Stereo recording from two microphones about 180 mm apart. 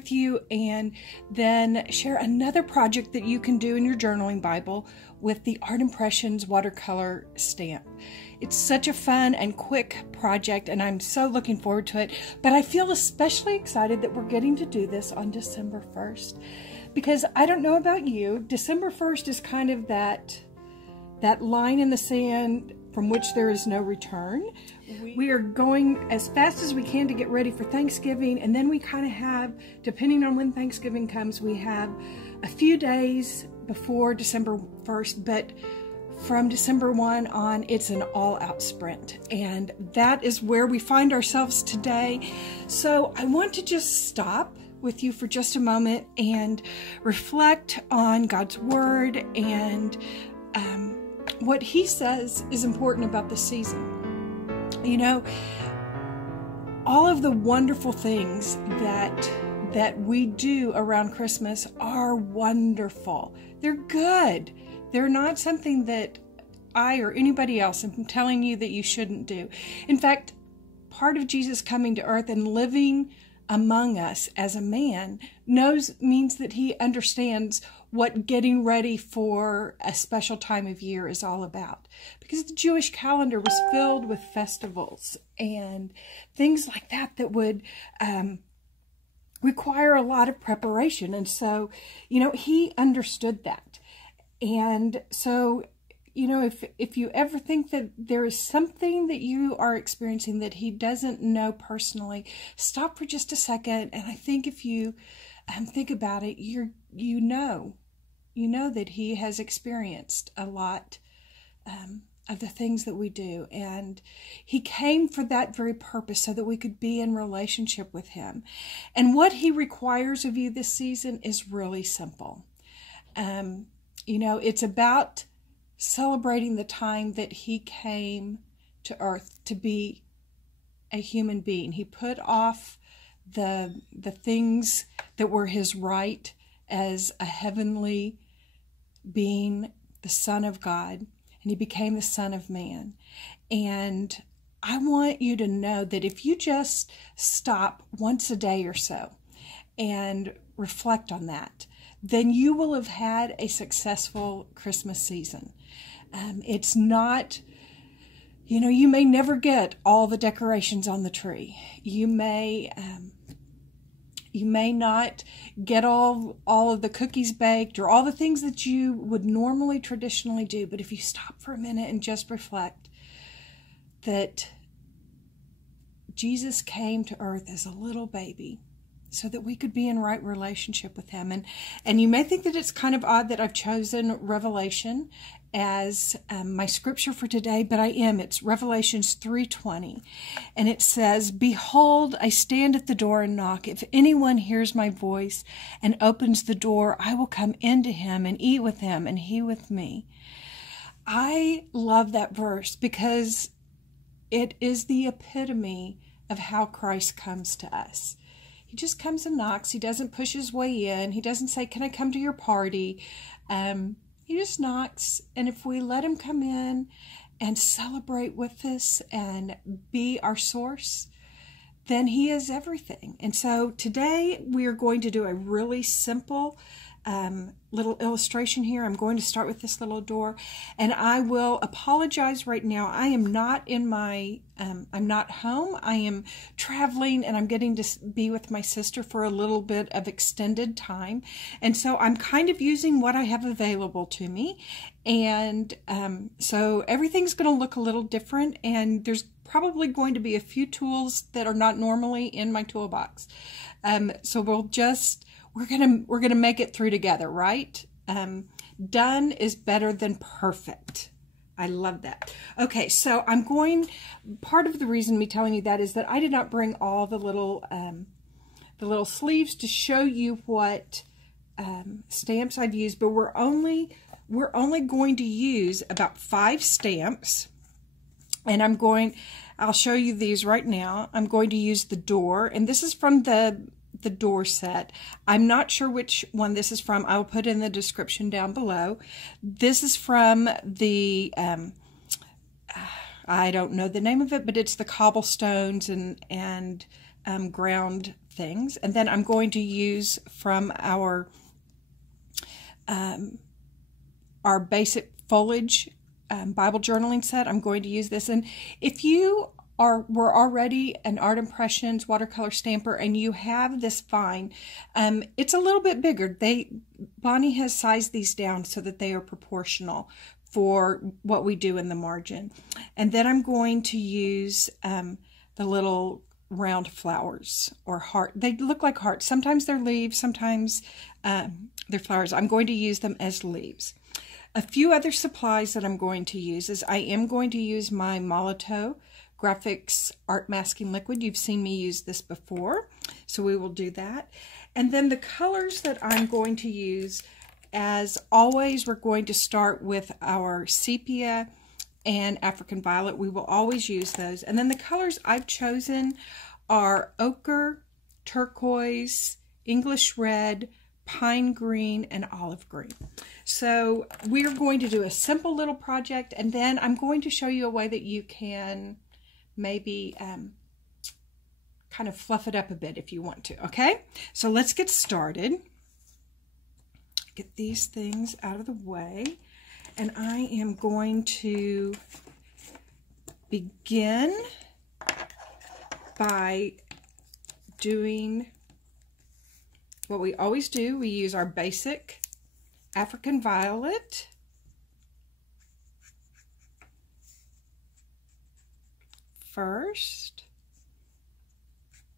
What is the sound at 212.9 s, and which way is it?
A woman's voice, 35° left (ahead or behind).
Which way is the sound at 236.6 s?
35° left (ahead or behind).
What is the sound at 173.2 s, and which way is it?
Snort, 40° left (ahead or behind).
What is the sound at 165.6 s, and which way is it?
A woman's voice, 35° left (ahead or behind).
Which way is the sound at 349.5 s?
35° left (ahead or behind).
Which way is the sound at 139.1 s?
40° left (ahead or behind).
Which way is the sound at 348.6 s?
45° left (ahead or behind).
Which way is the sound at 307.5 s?
30° left (ahead or behind).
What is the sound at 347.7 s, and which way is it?
Speech, 30° left (ahead or behind).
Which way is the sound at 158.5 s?
40° left (ahead or behind).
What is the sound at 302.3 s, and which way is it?
Camera, 30° left (ahead or behind).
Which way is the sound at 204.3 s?
40° left (ahead or behind).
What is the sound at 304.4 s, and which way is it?
Speech, 30° left (ahead or behind).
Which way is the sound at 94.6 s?
30° left (ahead or behind).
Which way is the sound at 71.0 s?
40° left (ahead or behind).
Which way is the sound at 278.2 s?
25° left (ahead or behind).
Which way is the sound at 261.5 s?
45° left (ahead or behind).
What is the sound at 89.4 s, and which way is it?
A woman's voice, 40° left (ahead or behind).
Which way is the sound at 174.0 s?
35° left (ahead or behind).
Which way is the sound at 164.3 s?
35° left (ahead or behind).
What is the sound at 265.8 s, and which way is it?
Speech, 40° left (ahead or behind).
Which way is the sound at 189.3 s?
30° left (ahead or behind).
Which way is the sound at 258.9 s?
30° left (ahead or behind).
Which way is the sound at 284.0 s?
30° left (ahead or behind).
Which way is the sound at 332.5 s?
35° left (ahead or behind).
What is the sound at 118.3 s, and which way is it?
Speech, 35° left (ahead or behind).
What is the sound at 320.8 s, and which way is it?
Speech, 35° left (ahead or behind).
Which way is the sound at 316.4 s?
45° left (ahead or behind).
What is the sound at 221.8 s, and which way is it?
Speech, 40° left (ahead or behind).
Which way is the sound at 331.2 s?
40° left (ahead or behind).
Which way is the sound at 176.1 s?
35° left (ahead or behind).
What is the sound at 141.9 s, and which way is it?
A woman's voice, 35° left (ahead or behind).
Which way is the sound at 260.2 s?
35° left (ahead or behind).